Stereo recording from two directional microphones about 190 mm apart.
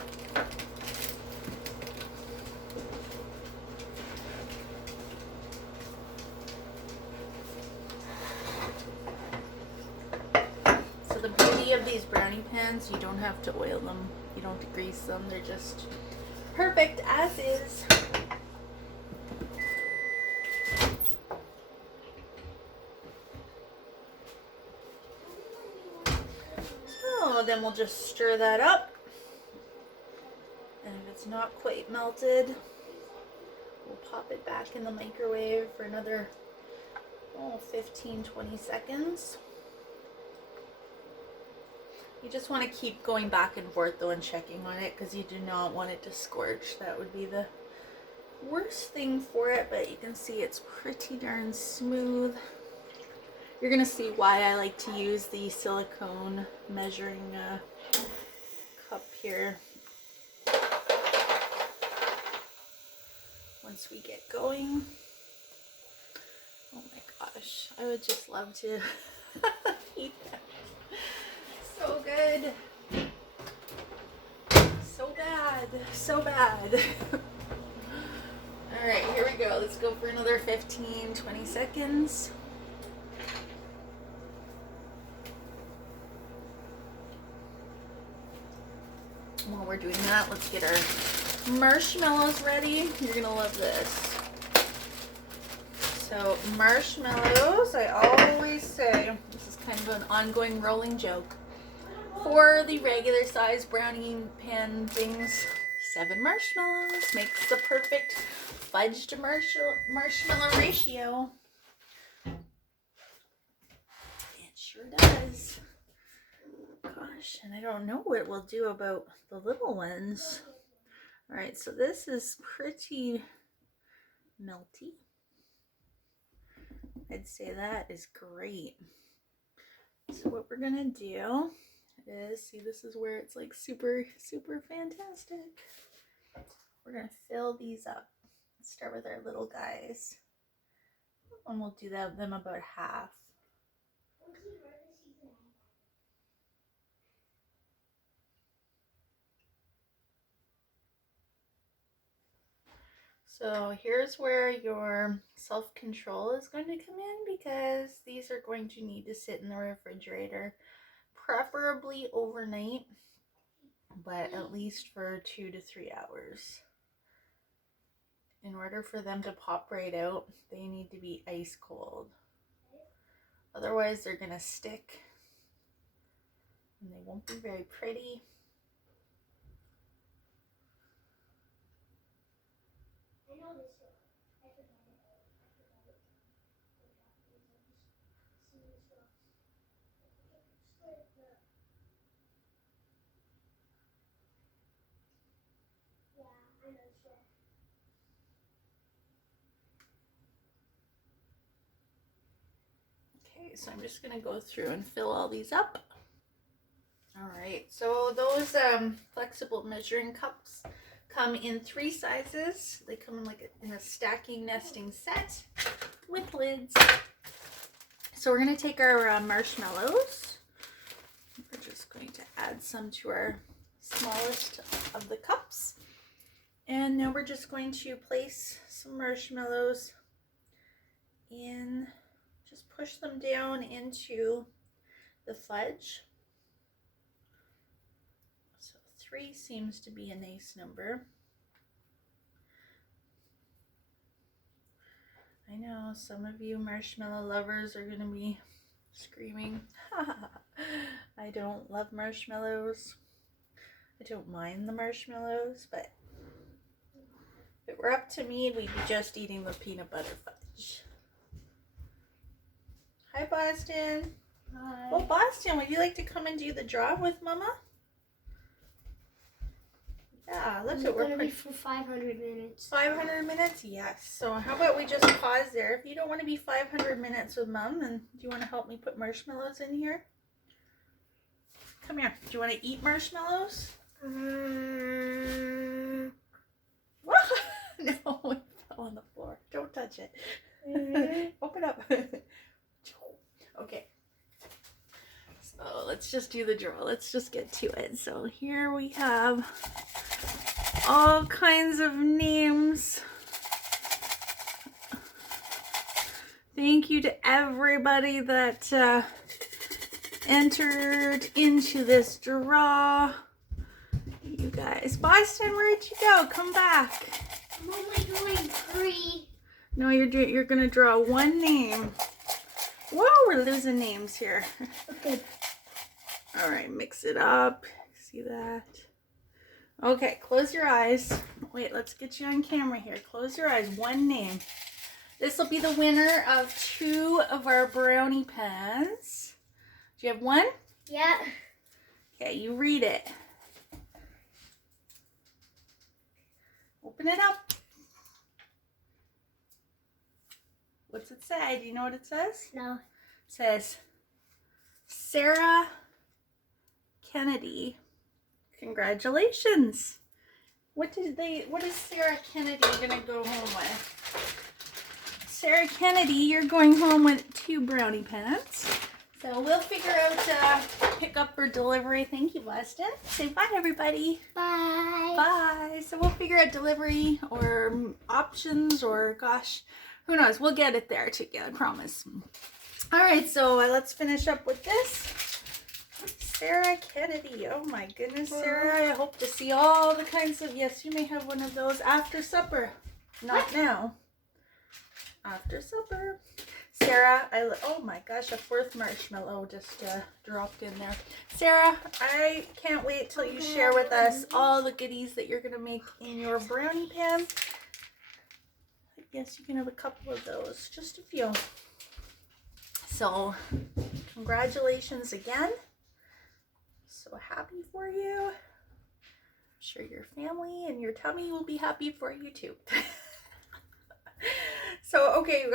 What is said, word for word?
So the beauty of these brownie pans, you don't have to oil them, you don't have to grease them, they're just perfect as is. So then we'll just stir that up, and if it's not quite melted, we'll pop it back in the microwave for another oh, fifteen to twenty seconds. You just want to keep going back and forth though and checking on it, because you do not want it to scorch. That would be the worst thing for it, but you can see it's pretty darn smooth. You're going to see why I like to use the silicone measuring uh, cup here once we get going. Oh my gosh, I would just love to eat that. So good. So bad. So bad. Alright, here we go. Let's go for another fifteen to twenty seconds. While we're doing that, let's get our marshmallows ready. You're gonna love this. So marshmallows, I always say, this is kind of an ongoing rolling joke. For the regular size brownie pan things, seven marshmallows makes the perfect fudge to marshmallow ratio. It sure does. Gosh, and I don't know what we'll do about the little ones. All right, so this is pretty melty. I'd say that is great. So what we're gonna do is, see, this is where it's like super, super fantastic. We're gonna fill these up. Let's start with our little guys. And we'll do that, them about half. So here's where your self-control is going to come in, because these are going to need to sit in the refrigerator, preferably overnight, but at least for two to three hours. In order for them to pop right out, they need to be ice cold. Otherwise, they're going to stick and they won't be very pretty. Okay, so I'm just going to go through and fill all these up. All right, so those um, flexible measuring cups come in three sizes. They come in like a, in a stacking nesting set with lids. So we're going to take our uh, marshmallows. We're just going to add some to our smallest of the cups. And now we're just going to place some marshmallows in, just push them down into the fudge. So three seems to be a nice number. I know some of you marshmallow lovers are gonna be screaming. I don't love marshmallows. I don't mind the marshmallows, but if it were up to me, we'd be just eating the peanut butter fudge. Hi, Boston. Hi. Well, Boston, would you like to come and do the draw with Mama? Yeah, look at we're gonna be for five hundred minutes. five hundred minutes? Yes. So how about we just pause there? If you don't want to be five hundred minutes with Mom, then do you want to help me put marshmallows in here? Come here. Do you want to eat marshmallows? Um, what? No, it fell on the floor. Don't touch it. Mm-hmm. Open up. Okay. So let's just do the draw. Let's just get to it. So here we have all kinds of names. Thank you to everybody that uh, entered into this draw. You guys. Boston, where'd you go? Come back. I'm only doing three. No, you're doing. You're gonna draw one name. Whoa, we're losing names here. Okay. All right, mix it up. See that? Okay, close your eyes. Wait, let's get you on camera here. Close your eyes. One name. This will be the winner of two of our brownie pens. Do you have one? Yeah. Okay, you read it. Open it up. What's it say? Do you know what it says? No. It says, Sarah Kennedy. Congratulations. What did they, what is Sarah Kennedy gonna go home with? Sarah Kennedy, you're going home with two brownie pens. So we'll figure out uh, pick up or delivery. Thank you, Weston. Say bye, everybody. Bye. Bye. So we'll figure out delivery or options or gosh, who knows? We'll get it there together, I promise. All right, so uh, let's finish up with this. Sarah Kennedy. Oh my goodness, Sarah. I hope to see all the kinds of, yes, you may have one of those after supper. Not what? Now. After supper. Sarah, I, oh my gosh, a fourth marshmallow just uh, dropped in there. Sarah, I can't wait till you share with us all the goodies that you're going to make in your brownie pan. Yes, you can have a couple of those, just a few. So, congratulations again. So happy for you. I'm sure your family and your tummy will be happy for you too. So, okay, you guys.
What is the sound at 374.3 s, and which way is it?
Child singing, 15° right (ahead or behind).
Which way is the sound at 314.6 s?
15° left (ahead or behind).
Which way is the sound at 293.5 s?
20° left (ahead or behind).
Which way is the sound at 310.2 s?
15° left (ahead or behind).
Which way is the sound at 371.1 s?
20° left (ahead or behind).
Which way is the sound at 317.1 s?
Centre (ahead or behind).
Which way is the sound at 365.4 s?
20° left (ahead or behind).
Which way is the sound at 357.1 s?
15° left (ahead or behind).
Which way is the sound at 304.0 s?
5° left (ahead or behind).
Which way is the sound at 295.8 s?
20° left (ahead or behind).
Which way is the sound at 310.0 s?
Centre (ahead or behind).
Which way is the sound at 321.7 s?
20° right (ahead or behind).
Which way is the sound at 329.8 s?
15° left (ahead or behind).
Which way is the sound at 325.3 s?
5° right (ahead or behind).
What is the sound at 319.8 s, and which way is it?
Speech, 15° left (ahead or behind).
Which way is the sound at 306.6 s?
10° left (ahead or behind).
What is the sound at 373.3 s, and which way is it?
A woman's voice, 10° left (ahead or behind).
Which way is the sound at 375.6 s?
20° left (ahead or behind).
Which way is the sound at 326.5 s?
15° left (ahead or behind).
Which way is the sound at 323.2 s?
10° left (ahead or behind).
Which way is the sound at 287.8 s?
20° left (ahead or behind).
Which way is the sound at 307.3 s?
10° left (ahead or behind).